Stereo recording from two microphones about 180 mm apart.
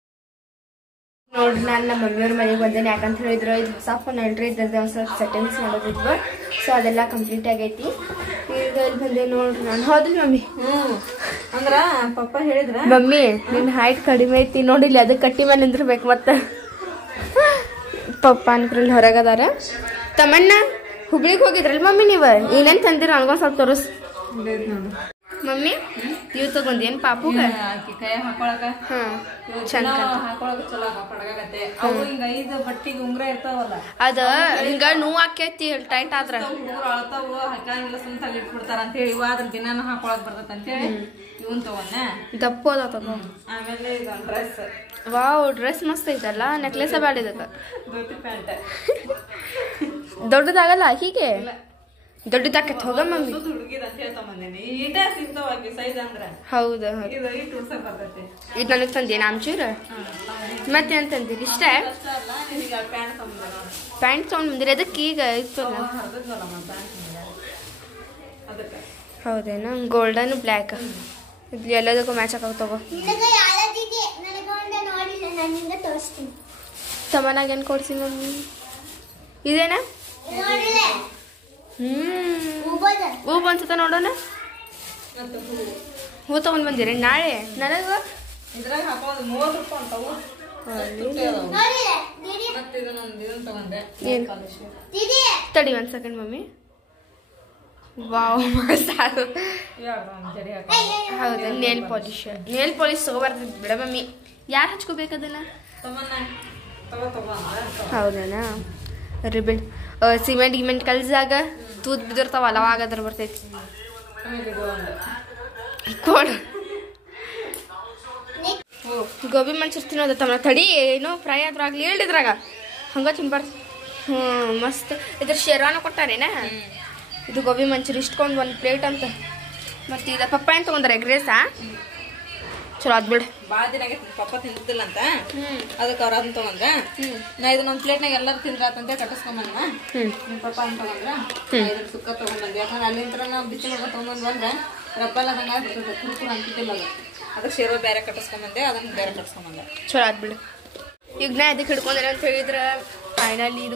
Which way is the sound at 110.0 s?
15° right (ahead or behind).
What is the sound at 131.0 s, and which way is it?
A woman's voice, 10° left (ahead or behind).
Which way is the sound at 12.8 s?
10° right (ahead or behind).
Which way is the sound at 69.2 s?
10° right (ahead or behind).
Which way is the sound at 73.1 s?
45° left (ahead or behind).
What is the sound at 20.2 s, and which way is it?
A woman's voice, 45° left (ahead or behind).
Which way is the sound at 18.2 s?
5° left (ahead or behind).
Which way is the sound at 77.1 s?
25° right (ahead or behind).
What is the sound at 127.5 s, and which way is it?
A woman's voice, centre (ahead or behind).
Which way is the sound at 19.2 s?
25° left (ahead or behind).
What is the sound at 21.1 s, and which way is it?
A woman's voice, 30° left (ahead or behind).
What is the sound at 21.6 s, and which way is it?
A woman's voice, 10° left (ahead or behind).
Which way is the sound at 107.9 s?
15° right (ahead or behind).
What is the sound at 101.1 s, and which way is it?
A woman's voice, centre (ahead or behind).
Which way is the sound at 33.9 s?
5° right (ahead or behind).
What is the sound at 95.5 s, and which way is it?
A woman's voice, 5° left (ahead or behind).